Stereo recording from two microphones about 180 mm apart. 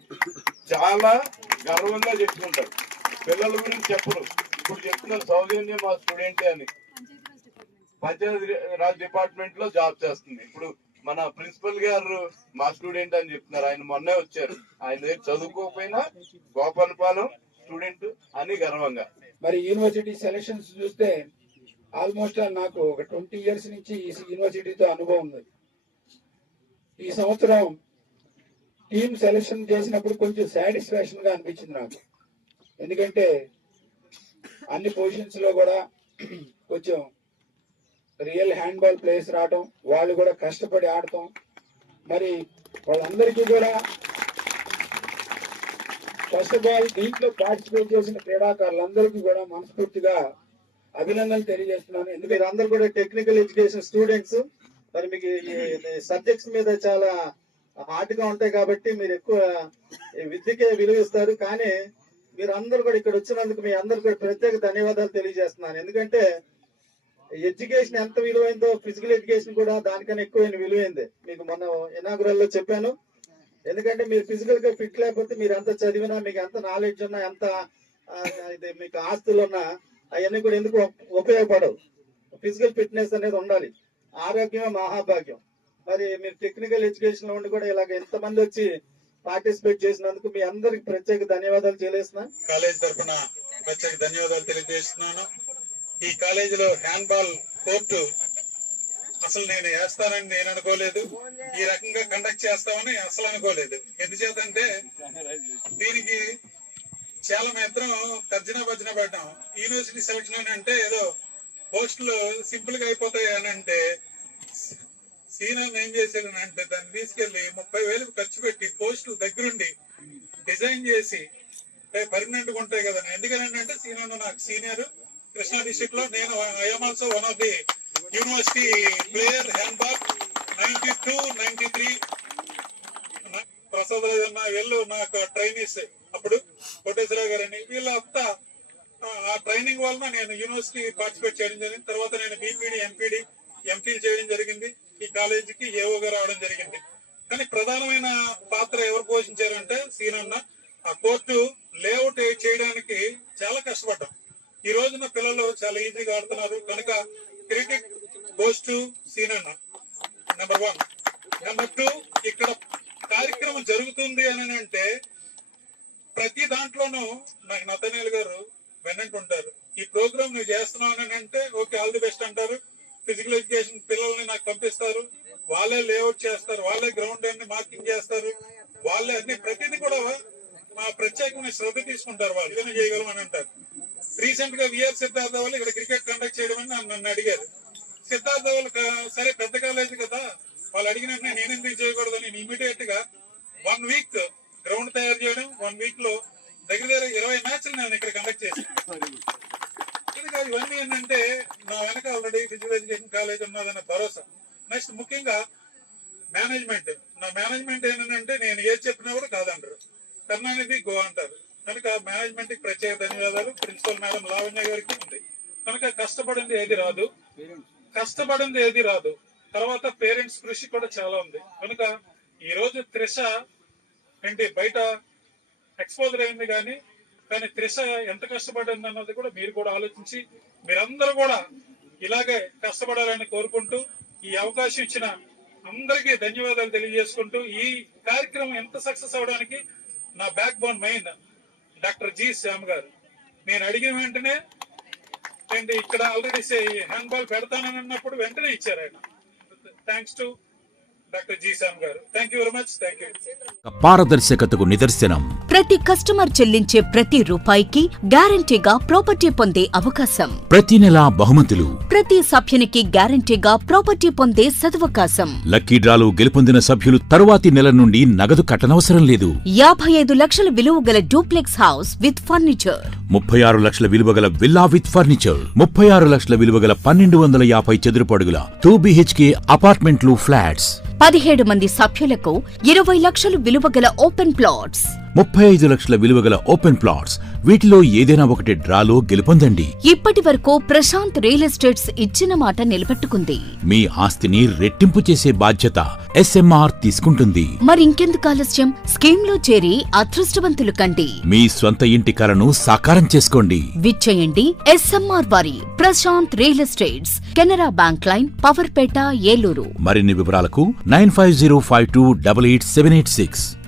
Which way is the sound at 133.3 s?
70° right (ahead or behind).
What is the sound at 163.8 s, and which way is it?
A man's voice, 70° right (ahead or behind).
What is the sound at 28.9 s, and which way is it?
Music, 70° right (ahead or behind).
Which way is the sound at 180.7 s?
70° right (ahead or behind).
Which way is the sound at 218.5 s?
70° right (ahead or behind).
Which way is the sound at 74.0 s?
65° right (ahead or behind).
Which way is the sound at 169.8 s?
70° right (ahead or behind).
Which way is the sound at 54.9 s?
70° right (ahead or behind).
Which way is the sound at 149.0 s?
80° right.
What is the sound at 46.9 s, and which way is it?
A man's voice, 70° right (ahead or behind).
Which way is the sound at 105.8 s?
70° right (ahead or behind).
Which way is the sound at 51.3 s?
60° right (ahead or behind).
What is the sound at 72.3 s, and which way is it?
A man's voice, 70° right (ahead or behind).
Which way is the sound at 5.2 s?
25° right (ahead or behind).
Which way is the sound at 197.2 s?
50° right (ahead or behind).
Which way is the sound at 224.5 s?
50° right (ahead or behind).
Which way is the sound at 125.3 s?
75° right (ahead or behind).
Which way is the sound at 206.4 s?
65° right (ahead or behind).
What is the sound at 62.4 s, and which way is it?
A man's voice, 80° right.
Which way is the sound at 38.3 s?
50° right (ahead or behind).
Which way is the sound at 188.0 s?
70° right (ahead or behind).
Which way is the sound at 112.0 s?
70° right (ahead or behind).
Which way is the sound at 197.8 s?
65° right (ahead or behind).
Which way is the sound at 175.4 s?
75° right (ahead or behind).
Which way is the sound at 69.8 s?
55° right (ahead or behind).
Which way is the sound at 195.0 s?
70° right (ahead or behind).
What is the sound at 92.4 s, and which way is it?
A man's voice, 65° right (ahead or behind).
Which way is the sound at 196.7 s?
70° right (ahead or behind).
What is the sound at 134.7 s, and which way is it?
Speech, 75° right (ahead or behind).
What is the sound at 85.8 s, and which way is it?
A man's voice, 75° right (ahead or behind).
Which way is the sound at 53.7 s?
90° right.